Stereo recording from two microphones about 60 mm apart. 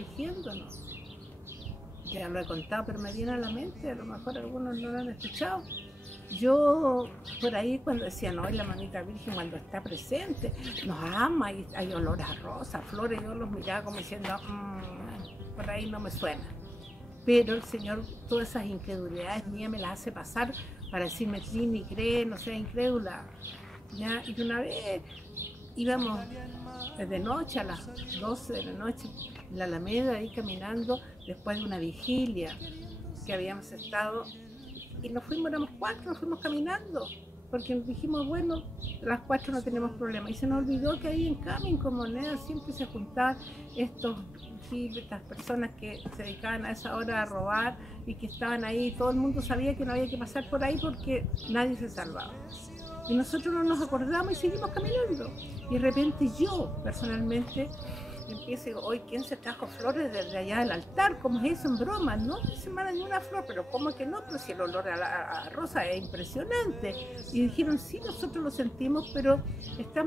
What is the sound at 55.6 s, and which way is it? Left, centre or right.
A woman's voice, centre.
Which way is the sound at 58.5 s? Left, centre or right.
Centre.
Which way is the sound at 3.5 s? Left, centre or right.
Centre.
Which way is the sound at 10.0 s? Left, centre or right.
Centre.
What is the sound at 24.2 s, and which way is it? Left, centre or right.
A woman's voice, centre.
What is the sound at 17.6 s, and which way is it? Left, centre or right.
Speech, centre.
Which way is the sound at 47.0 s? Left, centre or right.
Centre.